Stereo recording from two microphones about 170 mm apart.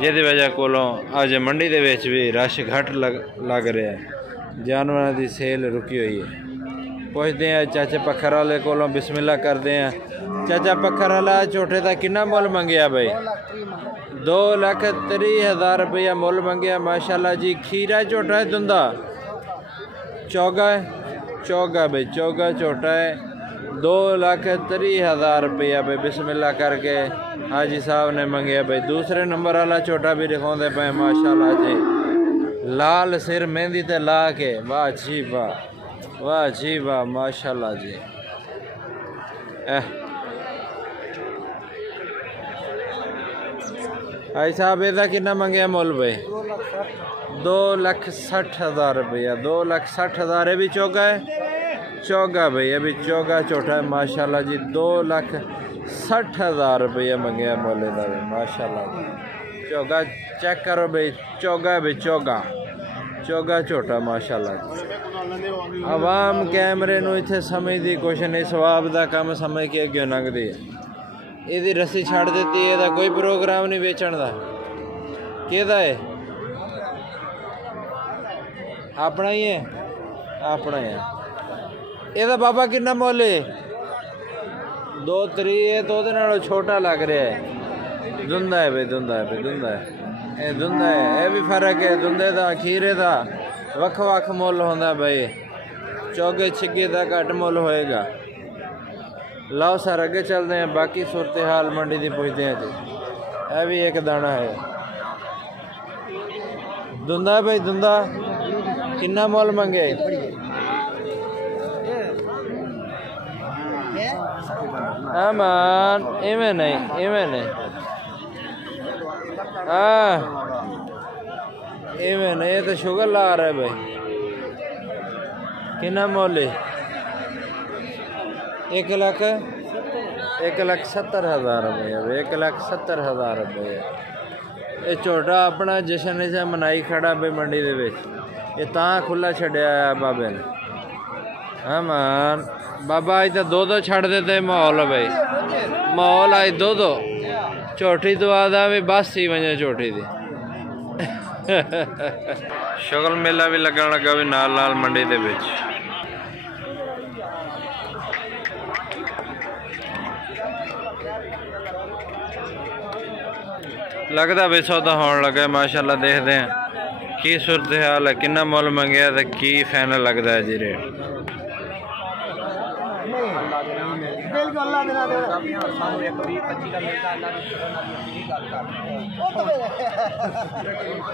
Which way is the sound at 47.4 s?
15° right (ahead or behind).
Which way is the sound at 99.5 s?
20° right (ahead or behind).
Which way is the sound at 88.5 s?
15° right (ahead or behind).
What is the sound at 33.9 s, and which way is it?
Speech, 25° right (ahead or behind).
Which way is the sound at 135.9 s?
25° right (ahead or behind).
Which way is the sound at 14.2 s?
10° right (ahead or behind).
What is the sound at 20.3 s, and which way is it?
A man's voice, 15° right (ahead or behind).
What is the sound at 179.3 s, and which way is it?
Speech, 30° right (ahead or behind).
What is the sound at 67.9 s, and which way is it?
A man's voice, 15° right (ahead or behind).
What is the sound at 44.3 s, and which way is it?
Speech, 15° right (ahead or behind).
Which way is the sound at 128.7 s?
25° right (ahead or behind).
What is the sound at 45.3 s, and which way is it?
Speech, 20° right (ahead or behind).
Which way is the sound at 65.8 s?
10° right (ahead or behind).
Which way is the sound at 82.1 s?
15° right (ahead or behind).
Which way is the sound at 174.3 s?
10° left (ahead or behind).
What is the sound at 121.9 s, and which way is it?
Speech, 20° right (ahead or behind).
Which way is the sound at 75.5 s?
25° right (ahead or behind).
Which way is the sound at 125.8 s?
15° right (ahead or behind).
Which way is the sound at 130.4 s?
15° right (ahead or behind).